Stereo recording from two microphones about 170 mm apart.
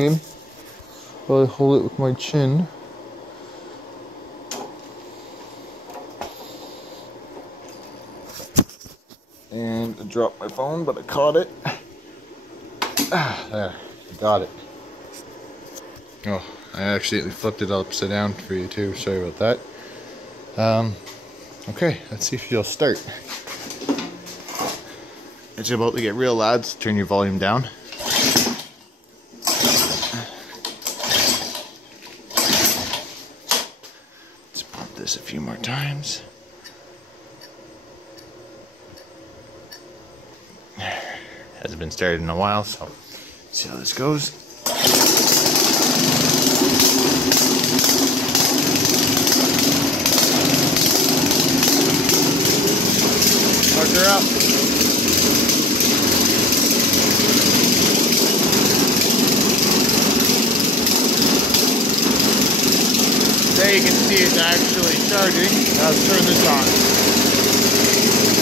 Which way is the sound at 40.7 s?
Centre (ahead or behind).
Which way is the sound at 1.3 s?
Centre (ahead or behind).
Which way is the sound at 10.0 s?
5° left (ahead or behind).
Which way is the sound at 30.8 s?
5° right (ahead or behind).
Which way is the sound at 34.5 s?
5° right (ahead or behind).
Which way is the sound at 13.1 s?
5° left (ahead or behind).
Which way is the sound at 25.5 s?
5° right (ahead or behind).